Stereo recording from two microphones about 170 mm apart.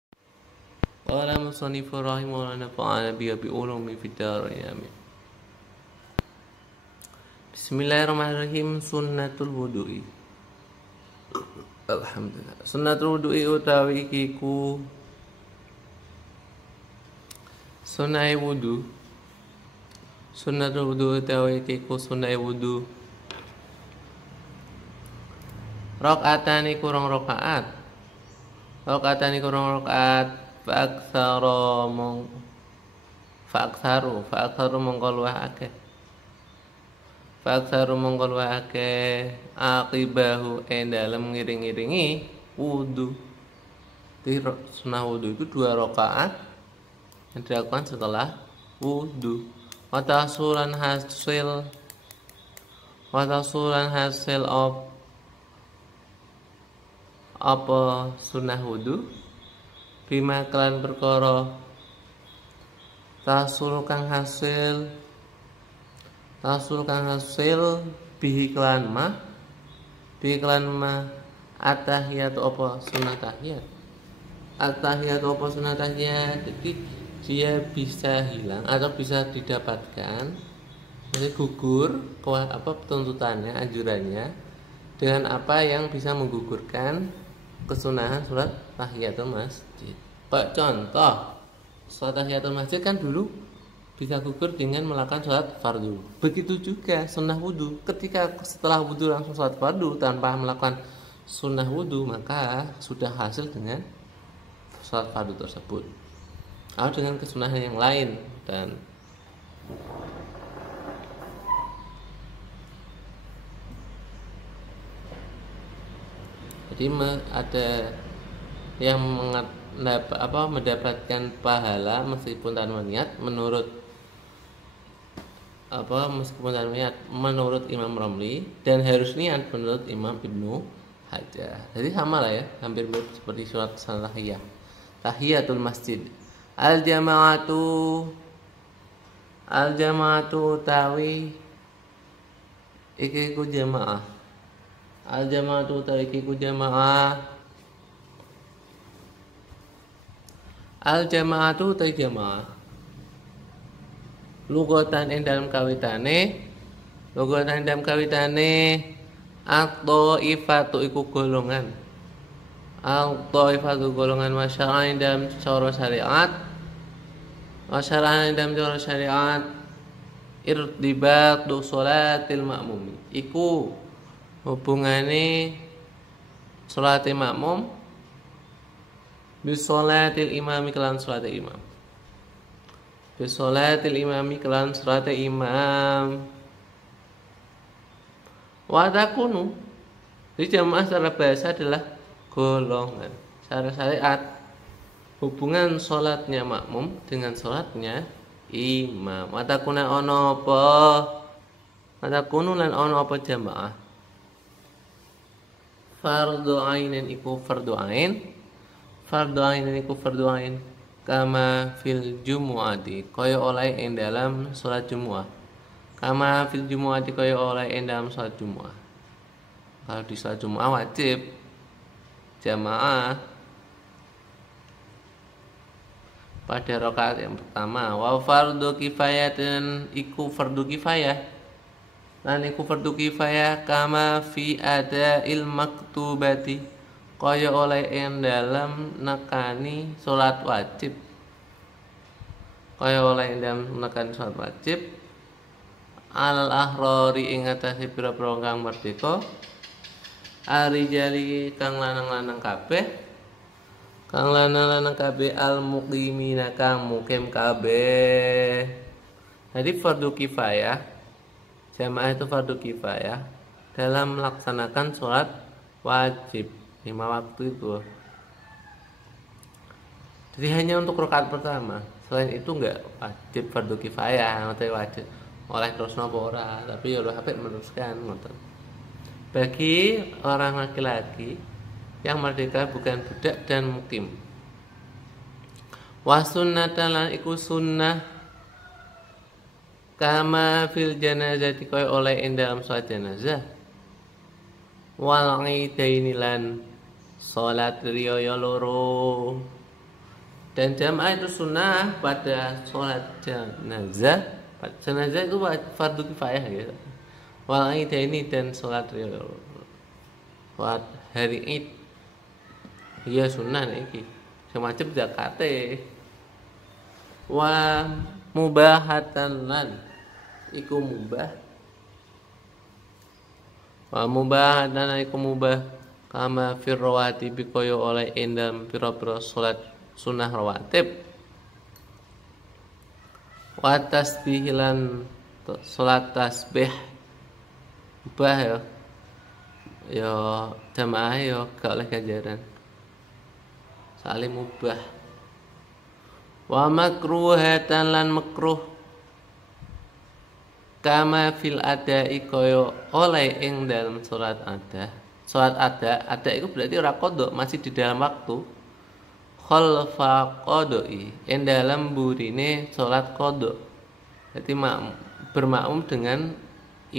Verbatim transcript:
قال المصنف رحمه الله ونفعنا به بعلومه في الدارين آمين. Bismillahirrahmanirrahim. Sunnatul wudu'i. Alhamdulillah. Sunnatul wudu'i utawi iku sunai wudu. Sunnatul wudu utawi iku sunai wudu. Rakaatan iku rong rakaat. Rakaatan iku rong rakaat. Fa'aksara mong Fa'aksaru Fa'aksaru mongko luwih akeh. Fa'aksaru mongko luwih akeh aqibahu ing dalem ngiring-iringi wudu. Jadi sunah wudu itu dua rakaat yang dilakukan setelah wudu. Watasulan hasil Watasulan hasil op apa sunah wudu bima kelan perkara tasul kang hasil tasul kang hasil bihi kelan ma bihi kelan ma atahiyat apa sunah tahiyat atahiyat apa sunah tahiyat. Jadi dia bisa hilang atau bisa didapatkan, jadi gugur apa tuntutannya, anjurannya dengan apa yang bisa menggugurkan kesunahan surat tahiyatul masjid. Kayak contoh surat tahiyatul masjid kan dulu bisa gugur dengan melakukan sholat fardu. Begitu juga sunnah wudu. Ketika setelah wudu langsung sholat fardu tanpa melakukan sunnah wudu, maka sudah hasil dengan sholat fardu tersebut atau dengan kesunahan yang lain. Dan jadi ada yang mendapat, apa, mendapatkan pahala meskipun tanpa niat menurut apa meskipun tanpa niat menurut Imam Romli, dan harus niat menurut Imam Ibnu Hajar. Jadi sama lah ya, hampir mirip seperti surat tahiyat tahiyatul masjid. Al jamaatu al jamaatu tawi iki ku jamaah. Al jamaatu tawi ku jamaah. Al jamaatu tawi jamaah. Lugatan ing dalam kawitane, lugatan ing dalam kawitane at-taifatu iku golongan. Al-taifatu golongan masyarakat ing dalam cara syariat. Masyarakat ing dalam cara syariat irtibatu sholatil ma'mumi. Iku hubungane sholatil makmum bisolatil imami kelan sholatil imam. Bisolatil imami kelan sholatil imam. Wa takunu. Jadi jamaah secara bahasa adalah golongan. Secara syariat hubungan sholatnya makmum dengan sholatnya imam. Wa takuna ono apa Ada kuno lan ono apa jamaah? Fardu ainin iku fardu ain. Fardu ainin iku fardu ain. Kama fil jumu'ati kaya oleh ing dalam salat Jumat. Kama fil jumu'ati kaya oleh ing dalam salat Jumat. Kalau di salat Jumat wajib jamaah pada rakaat yang pertama. Wa fardu kifayatin iku fardu kifayah. Lan iku fardu kifayah kama fi ada'il maktubati kaya oleh ing dalam nekani salat wajib. Kaya oleh ing dalam nekani salat wajib alal ahrari ing atase pira-pira kang merdeka arijali kang lanang-lanang kabeh kang lanang-lanang kabeh al muqimina kang mukim kabeh. Jadi fardu kifayah jamaah itu fardu kifayah dalam melaksanakan sholat wajib lima waktu itu. Jadi hanya untuk rakaat pertama. Selain itu enggak wajib fardu kifayah, ngoten wajib oleh terus nopo ora, tapi ya udah apik meneruskan ngoten. Bagi orang laki-laki yang merdeka bukan budak dan mukim. Wa sunnatan lan iku sunnah kama fil janazati kaya oleh ing dalam salat jenazah. Wal idaini lan salat riyaya loro. Dan jamaah itu sunnah pada salat jenazah. Jenazah itu fardu kifayah gitu. Wal idaini dan salat riyaya loro. Salat hari Id ya sunnah iki. Sing wajib zakate. Wa mubahatan lan iku mubah. Wa mubahatan iku mubah kama fir rawatib kaya oleh endam pira-pira salat sunah rawatib. Wa tasbihilan salat tasbih mubah ya. Ya jamaah ya gak oleh ganjaran. Saling mubah. Wa makruhatan lan makruh kama fil adai kaya oleh ing dalam salat ada. Salat ada, ada itu berarti ora qada, masih di dalam waktu. Khalfa qadai, ing dalam burine salat qada. Berarti bermakmum dengan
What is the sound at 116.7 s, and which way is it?
A man's voice, 30° right (ahead or behind).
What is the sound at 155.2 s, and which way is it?
Speech, 10° left (ahead or behind).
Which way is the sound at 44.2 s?
15° left (ahead or behind).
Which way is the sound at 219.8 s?
Centre (ahead or behind).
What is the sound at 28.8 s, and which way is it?
Mantra, 10° right (ahead or behind).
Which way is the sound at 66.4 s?
20° right (ahead or behind).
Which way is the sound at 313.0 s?
Centre (ahead or behind).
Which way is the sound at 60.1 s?
15° right (ahead or behind).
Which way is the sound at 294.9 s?
10° left (ahead or behind).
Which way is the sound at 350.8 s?
5° right (ahead or behind).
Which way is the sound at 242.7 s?
5° left (ahead or behind).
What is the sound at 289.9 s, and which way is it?
Mantra, 10° left (ahead or behind).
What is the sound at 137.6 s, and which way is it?
Mantra, 15° right (ahead or behind).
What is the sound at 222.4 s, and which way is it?
Speech, 5° left (ahead or behind).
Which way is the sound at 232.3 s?
10° right (ahead or behind).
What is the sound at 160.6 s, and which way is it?
A man's voice, 5° right (ahead or behind).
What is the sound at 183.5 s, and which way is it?
Speech, 5° right (ahead or behind).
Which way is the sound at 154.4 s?
30° right (ahead or behind).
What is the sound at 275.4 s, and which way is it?
Music, centre (ahead or behind).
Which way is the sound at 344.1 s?
5° right (ahead or behind).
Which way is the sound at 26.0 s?
5° right (ahead or behind).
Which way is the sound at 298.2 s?
10° left (ahead or behind).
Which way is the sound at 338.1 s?
5° right (ahead or behind).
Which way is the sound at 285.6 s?
5° left (ahead or behind).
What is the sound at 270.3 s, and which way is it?
A man's voice, 10° left (ahead or behind).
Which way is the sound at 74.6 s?
20° right (ahead or behind).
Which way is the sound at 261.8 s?
10° left (ahead or behind).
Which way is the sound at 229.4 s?
5° left (ahead or behind).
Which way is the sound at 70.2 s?
20° right (ahead or behind).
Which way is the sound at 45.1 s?
15° right (ahead or behind).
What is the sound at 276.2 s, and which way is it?
Speech, 30° right (ahead or behind).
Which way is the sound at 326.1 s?
5° left (ahead or behind).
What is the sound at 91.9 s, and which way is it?
A man's voice, 35° right (ahead or behind).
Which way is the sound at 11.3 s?
15° left (ahead or behind).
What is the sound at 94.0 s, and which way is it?
A man's voice, 35° right (ahead or behind).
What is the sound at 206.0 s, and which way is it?
Speech, 10° right (ahead or behind).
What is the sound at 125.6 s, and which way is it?
A man's voice, 35° right (ahead or behind).